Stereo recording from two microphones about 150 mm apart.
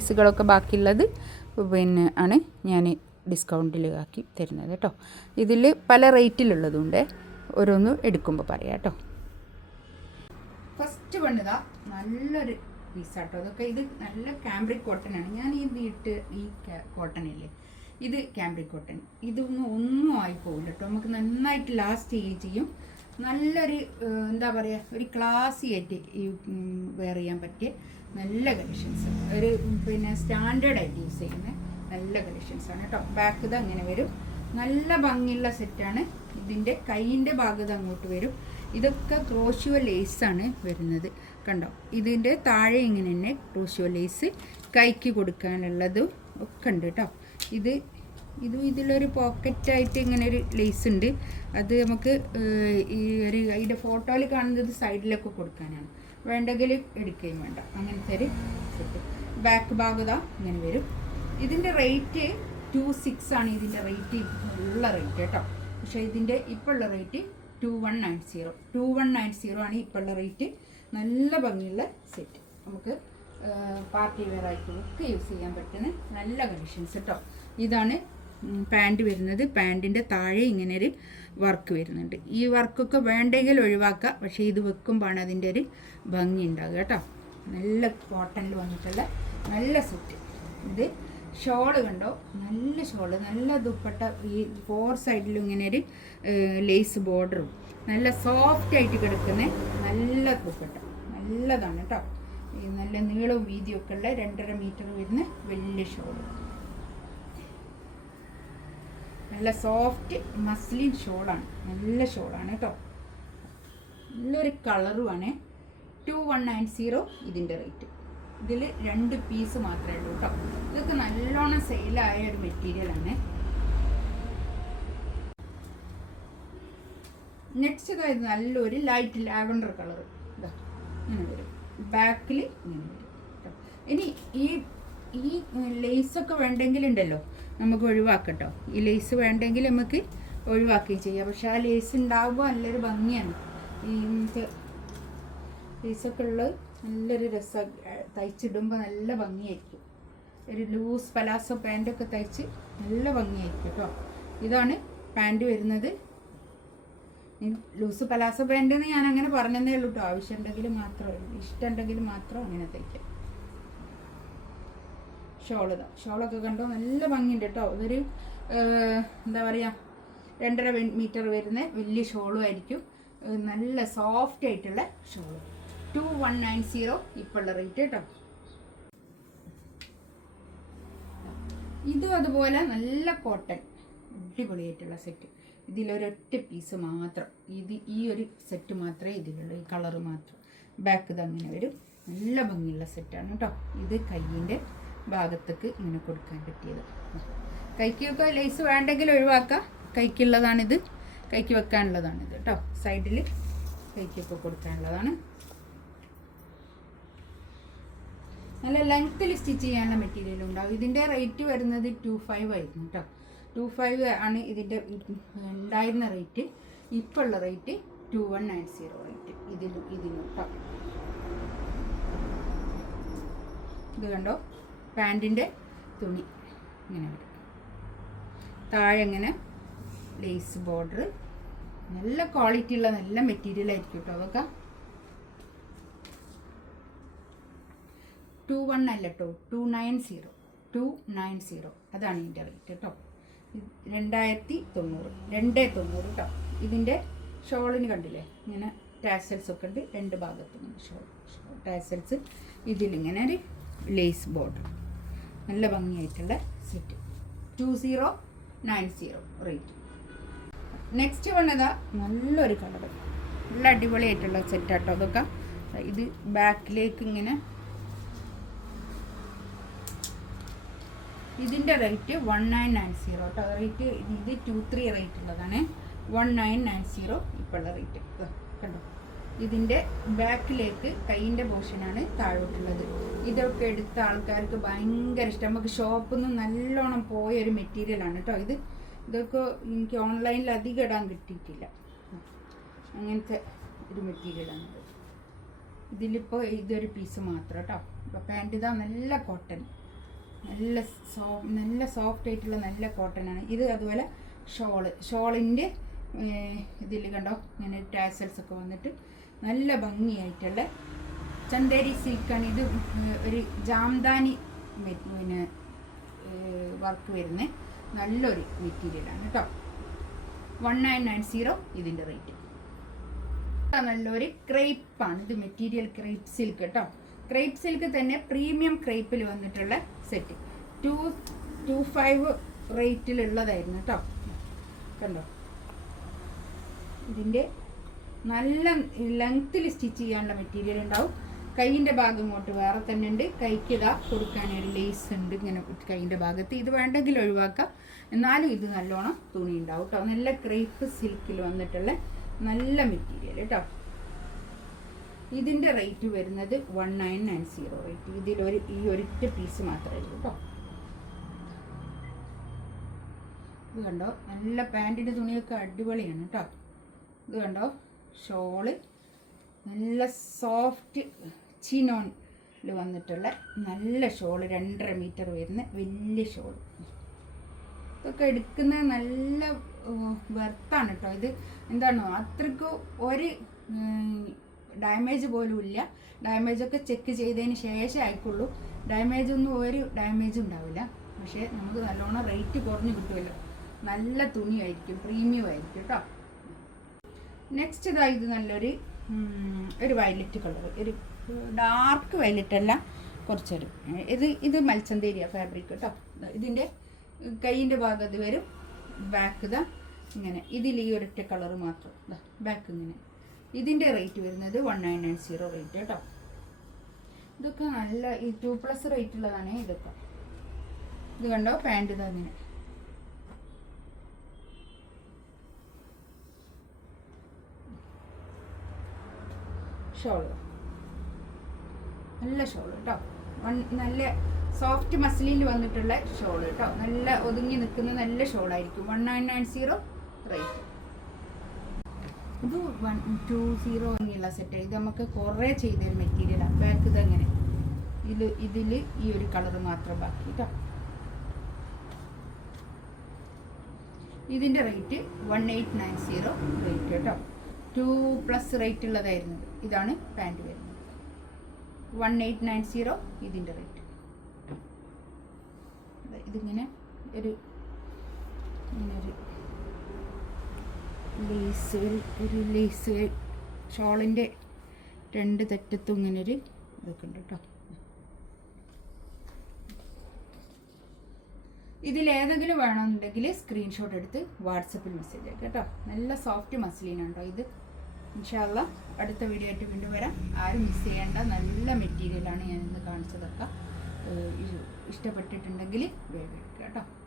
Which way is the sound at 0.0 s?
30° right (ahead or behind).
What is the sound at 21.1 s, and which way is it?
A woman's voice, 50° left (ahead or behind).